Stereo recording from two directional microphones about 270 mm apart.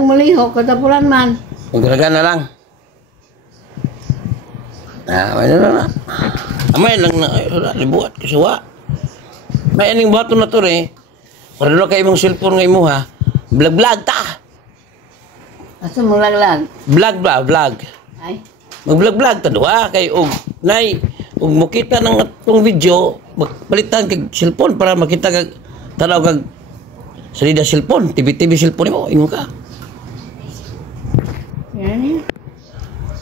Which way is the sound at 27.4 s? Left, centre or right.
Centre.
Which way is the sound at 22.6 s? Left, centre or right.
Centre.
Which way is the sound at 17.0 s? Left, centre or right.
Centre.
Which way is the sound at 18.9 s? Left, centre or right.
Centre.